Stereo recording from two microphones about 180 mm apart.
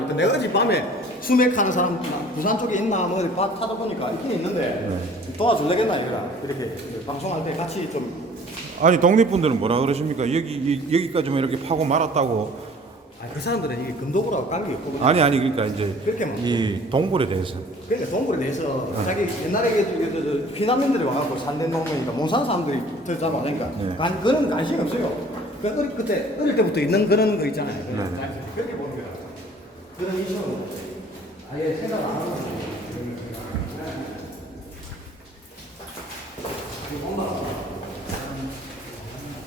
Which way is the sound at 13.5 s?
65° left (ahead or behind).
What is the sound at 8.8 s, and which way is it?
A man's voice, 45° right (ahead or behind).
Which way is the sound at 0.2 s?
70° left (ahead or behind).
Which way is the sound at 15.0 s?
35° right (ahead or behind).